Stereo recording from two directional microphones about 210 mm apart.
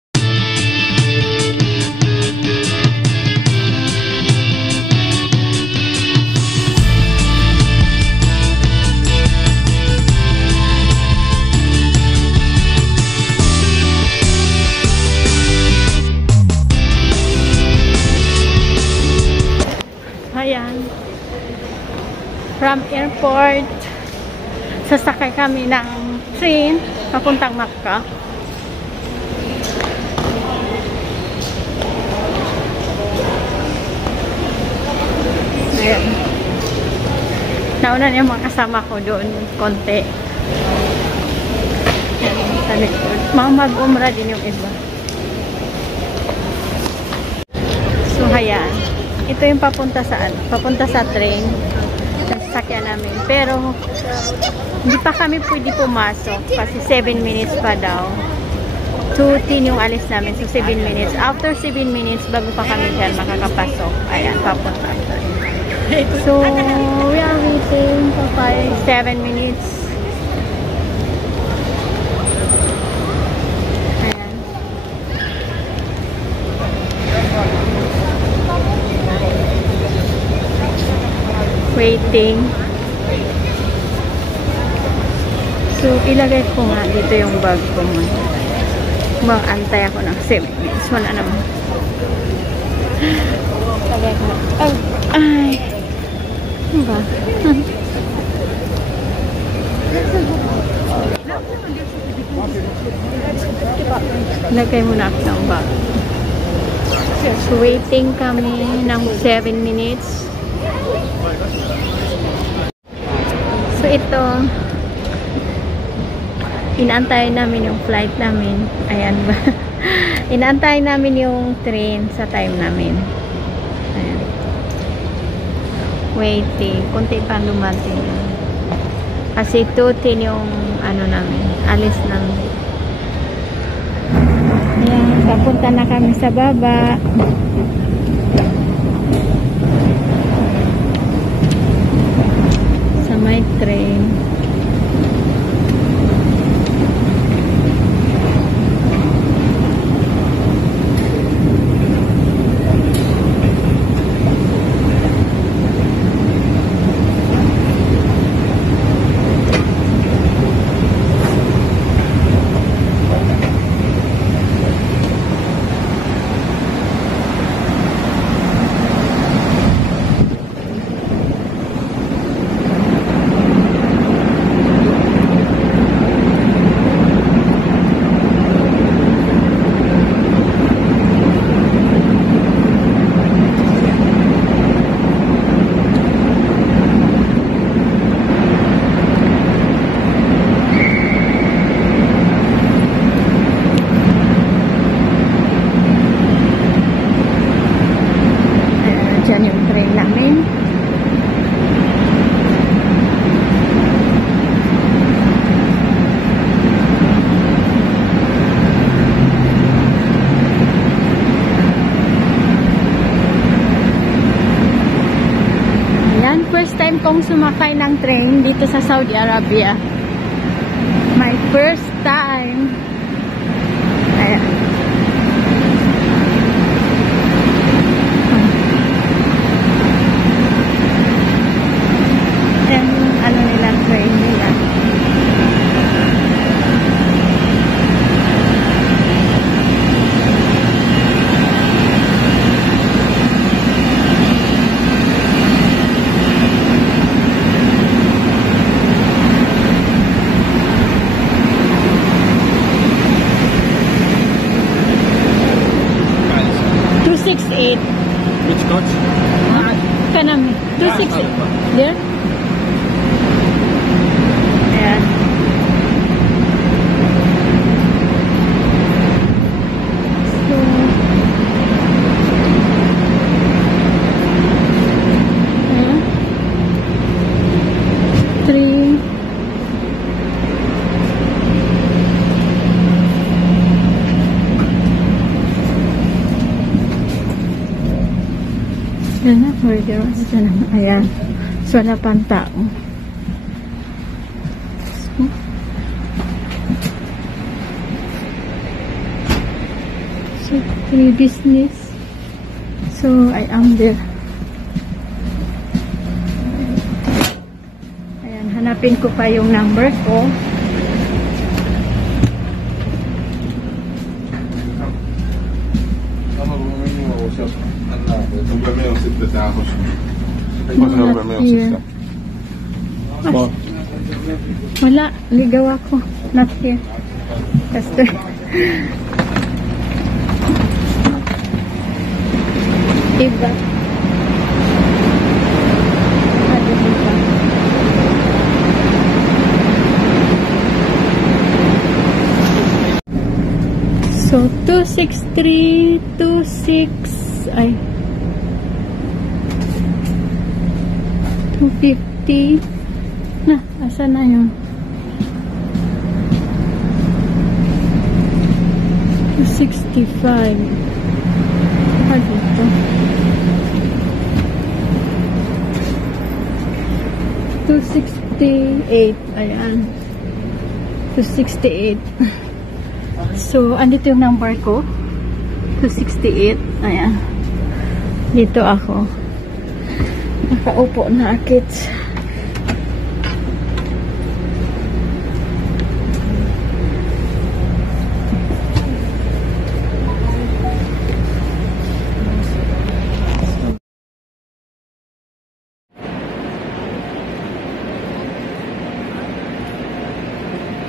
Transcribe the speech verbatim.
Ayan. From airport, sasakay kami ng train papuntang Makkah. Ayan. Nauna niya mga kasama ko doon konti. Ayan, sa likod. Mga mag-umra din yung iba. So, ayan. Ito yung papunta sa ano, papunta sa train. Sasakyan namin. Pero hindi pa kami pwede pumasok kasi seven minutes pa daw. two ten yung alis namin. So seven minutes. After seven minutes bago pa kami dyan makakapasok. Ayan, papunta. So we are waiting for five, seven minutes. Ayan. Waiting. So, ilagay ko nga dito yung bag ko mo. Mag-antay ako ng seven minutes. Wala naman. Lagay ko. Oh, ay. Ano ba? Lagay muna ako ng bag. So, waiting kami ng seven minutes. So, ito inaantay namin yung flight namin. Ayan ba? Inaantay namin yung train sa time namin. Ayan. Waiting. Kunti pa lumating. Kasi two ten yung ano namin. Alis namin. Ayan. Papunta na kami sa baba. Sa may train. First time kong sumakay ng train dito sa Saudi Arabia. My first time. Ayan. Ayan yung ano nila, train nila. two six eight. Which coach? Huh? Kanami. two six eight. There? Ayan. So, ayan. Three. Ayan na, burger. Ayan. So, wala pang tao. So, so free business. So, I am there. Ayan, hanapin ko pa yung number ko. Ah, wala, ligaw ako. Not here. Pastor. Iba. Ano ba? So, two six three, two six, ay, two fifty. Na, asa na yun? two sixty-five. Pa dito. two sixty-eight. Ayan. two sixty-eight. So, andito yung number ko. two sixty-eight. Ayan. Dito ako. Nakaupo na, kids.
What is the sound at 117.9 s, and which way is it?
Speech, 10° left (ahead or behind).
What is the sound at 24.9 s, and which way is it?
A woman's voice, 5° left (ahead or behind).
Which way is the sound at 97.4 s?
20° right (ahead or behind).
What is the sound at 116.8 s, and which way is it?
A woman's voice, 5° left (ahead or behind).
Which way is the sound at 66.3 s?
10° left (ahead or behind).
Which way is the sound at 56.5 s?
10° left (ahead or behind).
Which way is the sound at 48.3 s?
5° left (ahead or behind).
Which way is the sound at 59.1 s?
10° left (ahead or behind).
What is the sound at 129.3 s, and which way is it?
Speech, 5° left (ahead or behind).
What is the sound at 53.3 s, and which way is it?
Speech, 10° left (ahead or behind).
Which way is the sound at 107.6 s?
5° left (ahead or behind).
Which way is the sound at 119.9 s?
5° left (ahead or behind).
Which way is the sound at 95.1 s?
5° left (ahead or behind).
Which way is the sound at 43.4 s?
10° left (ahead or behind).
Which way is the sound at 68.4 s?
5° left (ahead or behind).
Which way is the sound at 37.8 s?
5° left (ahead or behind).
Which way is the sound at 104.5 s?
Centre (ahead or behind).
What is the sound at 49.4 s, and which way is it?
Speech, 10° left (ahead or behind).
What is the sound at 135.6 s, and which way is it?
Speech, 10° left (ahead or behind).